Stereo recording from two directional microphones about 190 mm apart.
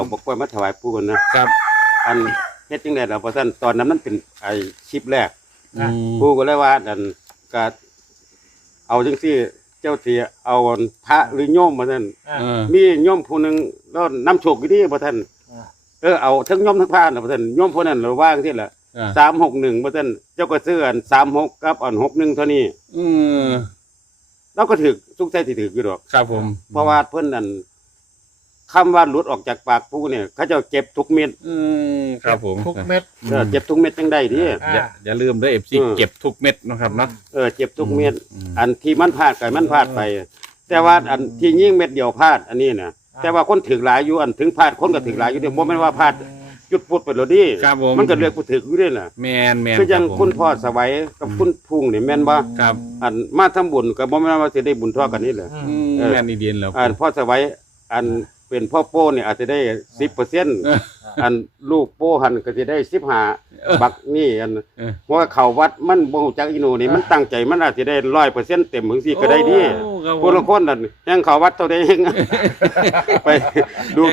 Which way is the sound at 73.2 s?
5° right (ahead or behind).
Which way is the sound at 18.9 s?
30° right (ahead or behind).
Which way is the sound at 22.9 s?
35° right (ahead or behind).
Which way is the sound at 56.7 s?
Centre (ahead or behind).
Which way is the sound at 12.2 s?
40° right (ahead or behind).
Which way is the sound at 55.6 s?
35° right (ahead or behind).